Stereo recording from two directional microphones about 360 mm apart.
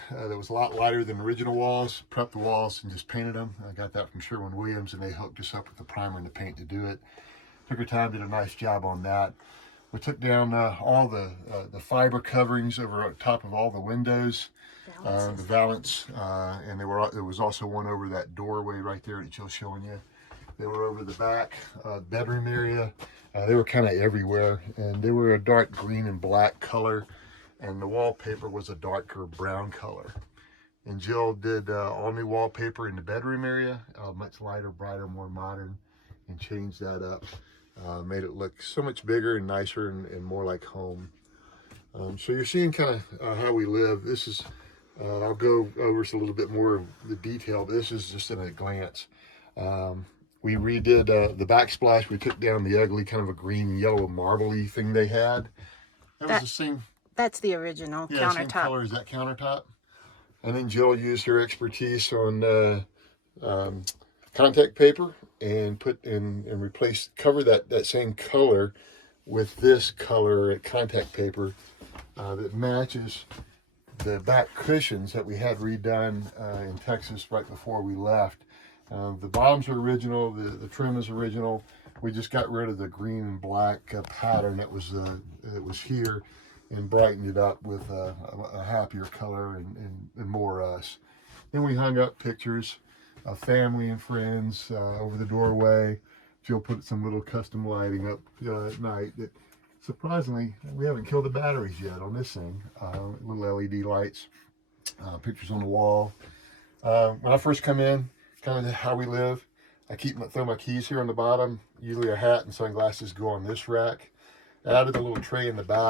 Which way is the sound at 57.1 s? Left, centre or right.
Centre.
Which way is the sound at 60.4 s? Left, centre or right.
Left.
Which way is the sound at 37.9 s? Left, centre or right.
Centre.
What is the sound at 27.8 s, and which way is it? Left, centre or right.
Speech, centre.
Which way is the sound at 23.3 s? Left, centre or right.
Left.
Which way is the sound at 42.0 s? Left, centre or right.
Left.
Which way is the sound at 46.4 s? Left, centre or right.
Left.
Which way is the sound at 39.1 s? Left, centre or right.
Left.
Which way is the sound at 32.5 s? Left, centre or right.
Centre.